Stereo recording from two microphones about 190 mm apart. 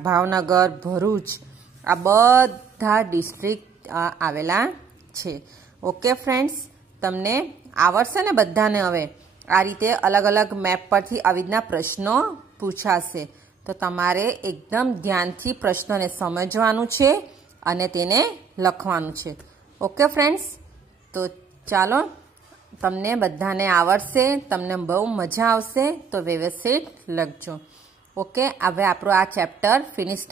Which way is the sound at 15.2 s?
15° right (ahead or behind).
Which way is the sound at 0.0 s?
15° right (ahead or behind).